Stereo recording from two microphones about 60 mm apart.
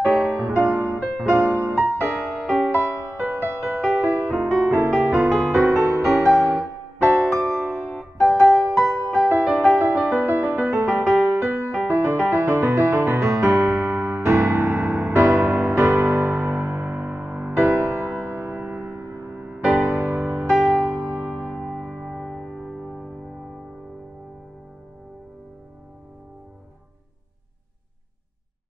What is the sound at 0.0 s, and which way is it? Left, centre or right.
Music, centre.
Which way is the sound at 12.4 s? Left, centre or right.
Right.